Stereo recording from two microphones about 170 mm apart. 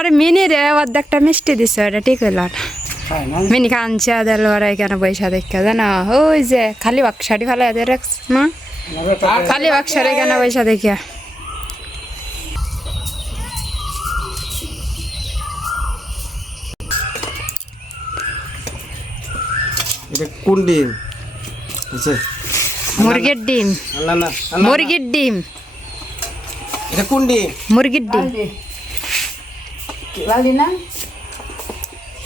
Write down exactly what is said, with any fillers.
আরে মিনি রে অর্ধেকটা মিষ্টি দিছে এটা ঠিক হইল মিনি কাঞ্চা দিল ওরা এখানে পয়সা দেখে জানো ওই যে খালি বাক্সাটি ফেলে রাখ না খালি বাক্সার এখানে পয়সা দেখিয়া কোন ডিম মুরগির ডিম মুরগির ডিম এটা কোন ডিম মুরগির ডিম লালি না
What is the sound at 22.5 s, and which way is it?
Speech, 5° left (ahead or behind).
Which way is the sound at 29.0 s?
Centre (ahead or behind).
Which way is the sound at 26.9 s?
5° left (ahead or behind).